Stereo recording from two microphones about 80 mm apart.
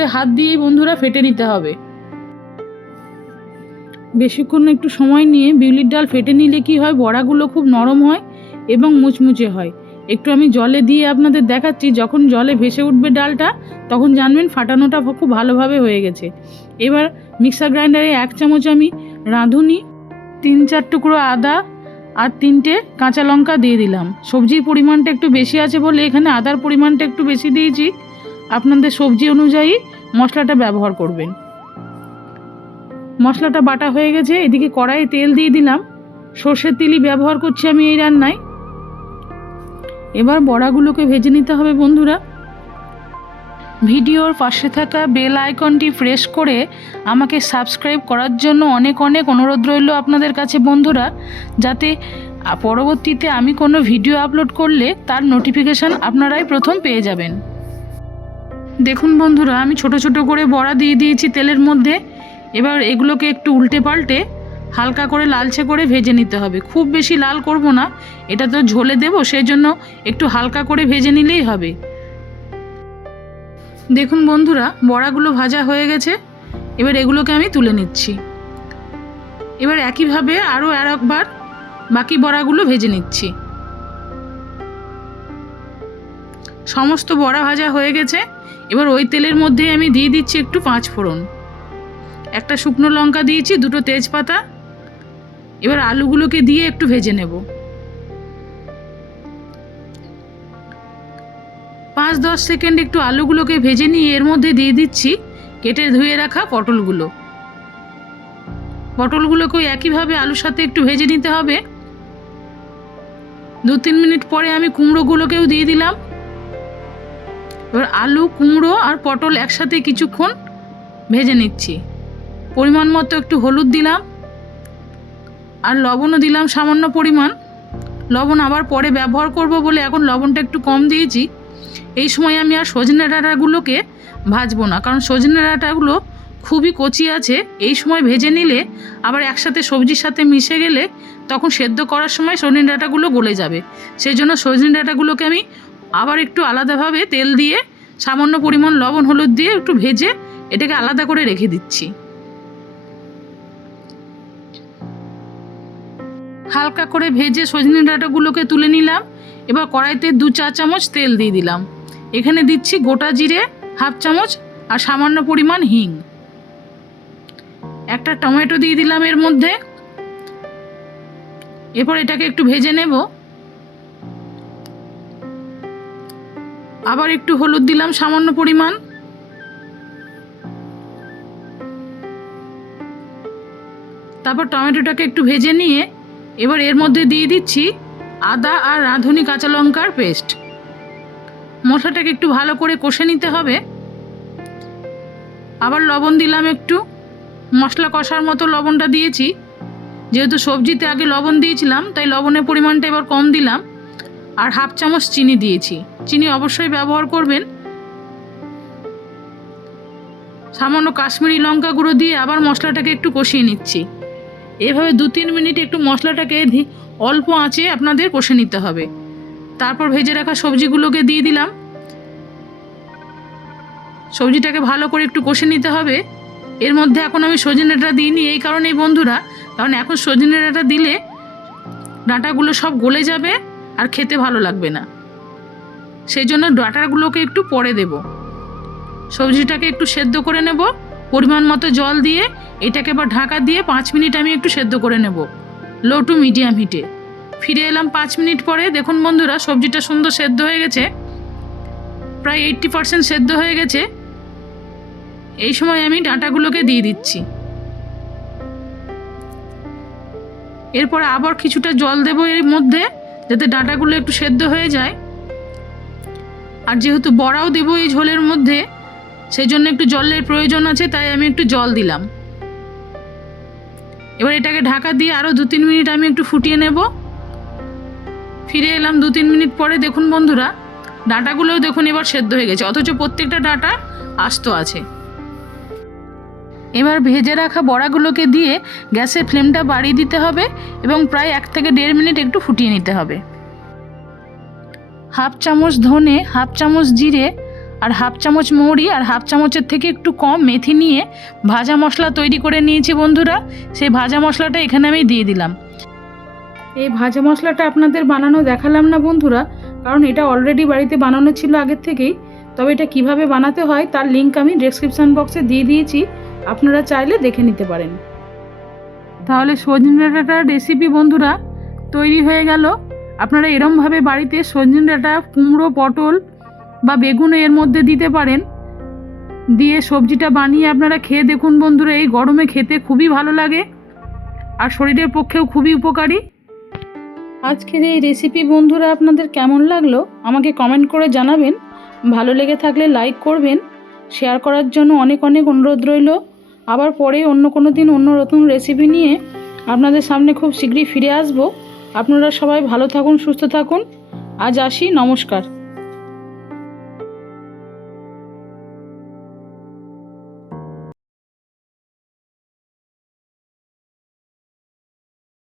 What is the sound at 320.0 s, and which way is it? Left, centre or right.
Speech, right.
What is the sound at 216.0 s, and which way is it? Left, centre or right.
Speech, left.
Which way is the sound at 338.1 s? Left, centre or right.
Right.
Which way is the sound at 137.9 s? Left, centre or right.
Centre.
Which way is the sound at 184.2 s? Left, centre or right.
Left.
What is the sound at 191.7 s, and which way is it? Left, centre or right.
Speech, left.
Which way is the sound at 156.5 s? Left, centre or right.
Left.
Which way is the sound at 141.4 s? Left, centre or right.
Centre.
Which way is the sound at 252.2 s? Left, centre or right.
Centre.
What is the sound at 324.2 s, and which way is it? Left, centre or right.
Speech, right.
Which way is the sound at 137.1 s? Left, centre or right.
Left.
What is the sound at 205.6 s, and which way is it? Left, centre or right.
Speech, left.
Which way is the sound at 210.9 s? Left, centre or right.
Left.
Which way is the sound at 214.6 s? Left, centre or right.
Left.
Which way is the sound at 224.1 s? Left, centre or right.
Centre.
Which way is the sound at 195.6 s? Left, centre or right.
Left.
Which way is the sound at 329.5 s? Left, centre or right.
Right.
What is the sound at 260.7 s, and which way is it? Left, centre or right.
Speech, left.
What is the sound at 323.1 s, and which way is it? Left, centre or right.
Speech, right.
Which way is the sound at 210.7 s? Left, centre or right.
Centre.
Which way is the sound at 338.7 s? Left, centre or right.
Centre.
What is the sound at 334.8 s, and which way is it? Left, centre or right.
Speech, right.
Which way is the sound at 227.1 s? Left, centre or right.
Centre.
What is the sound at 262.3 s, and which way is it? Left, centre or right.
Speech, centre.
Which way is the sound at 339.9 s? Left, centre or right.
Centre.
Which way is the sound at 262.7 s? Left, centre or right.
Left.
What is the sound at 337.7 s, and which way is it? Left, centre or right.
A woman's voice, right.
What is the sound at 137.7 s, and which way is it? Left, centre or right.
Speech, centre.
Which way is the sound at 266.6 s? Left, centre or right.
Left.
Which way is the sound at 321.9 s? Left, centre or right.
Right.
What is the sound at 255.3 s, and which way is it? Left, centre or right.
Speech, centre.